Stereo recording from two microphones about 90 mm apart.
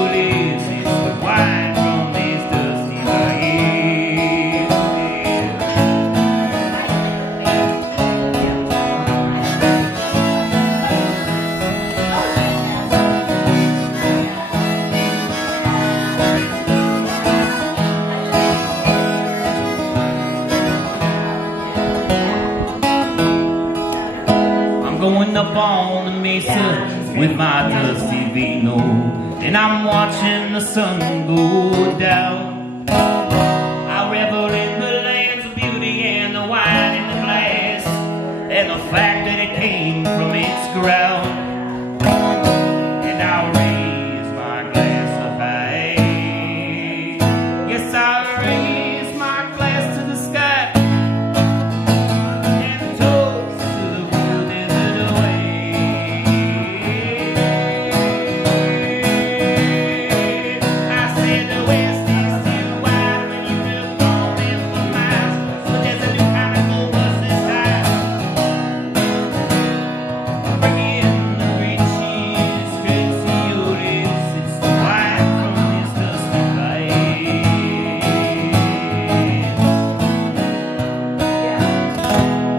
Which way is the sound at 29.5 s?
20° right (ahead or behind).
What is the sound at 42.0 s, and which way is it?
Music, 20° right (ahead or behind).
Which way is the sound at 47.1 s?
20° right (ahead or behind).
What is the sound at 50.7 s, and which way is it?
Music, 20° right (ahead or behind).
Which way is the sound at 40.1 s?
25° right (ahead or behind).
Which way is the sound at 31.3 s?
25° right (ahead or behind).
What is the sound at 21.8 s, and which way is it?
Music, 20° right (ahead or behind).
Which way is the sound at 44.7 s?
20° right (ahead or behind).